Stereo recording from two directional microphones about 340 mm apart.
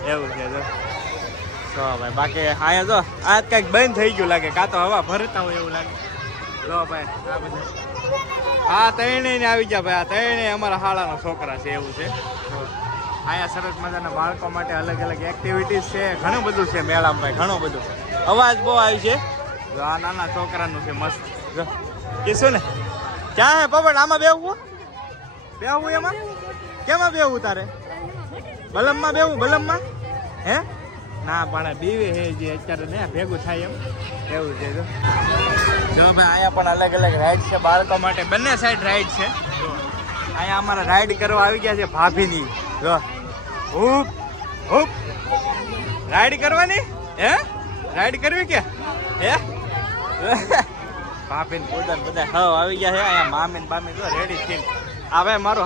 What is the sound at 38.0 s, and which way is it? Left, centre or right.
Speech, centre.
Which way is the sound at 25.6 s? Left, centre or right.
Centre.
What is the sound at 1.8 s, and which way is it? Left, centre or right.
Speech, centre.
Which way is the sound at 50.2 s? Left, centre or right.
Centre.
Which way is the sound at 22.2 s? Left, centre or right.
Right.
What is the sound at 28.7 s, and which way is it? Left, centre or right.
A man's voice, centre.